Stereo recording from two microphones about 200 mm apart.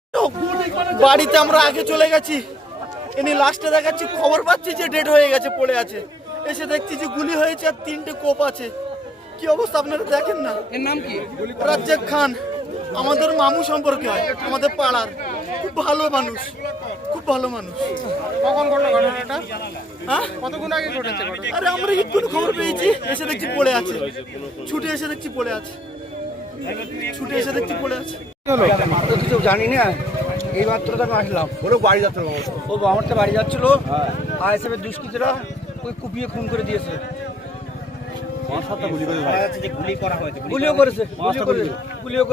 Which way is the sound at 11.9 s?
Centre (ahead or behind).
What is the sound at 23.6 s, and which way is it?
Speech, 5° left (ahead or behind).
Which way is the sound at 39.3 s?
55° left (ahead or behind).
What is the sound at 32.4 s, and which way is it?
A man's voice, centre (ahead or behind).